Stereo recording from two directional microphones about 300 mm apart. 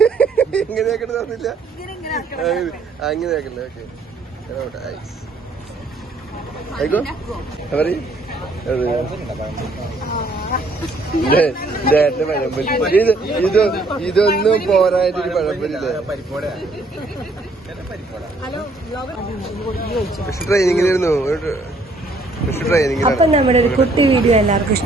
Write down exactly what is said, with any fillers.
ഇങ്ങനെ ആക്കണ്ട തോന്നില്ല, അങ്ങനെ ആക്കണ്ടേ? ഓക്കെ ആയിക്കോ പറയും പഴംപൊരി. ഇത് ഇതൊന്നും പോരായിട്ടൊരു പഴംപൊരില്ലേ? ട്രെയിനിങ്ങിനായിരുന്നു, ട്രെയിനിങ്ങിനാണ്. അപ്പൊ നമ്മുടെ ഒരു കുട്ടി വീഡിയോ എല്ലാവർക്കും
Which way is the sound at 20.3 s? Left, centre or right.
Centre.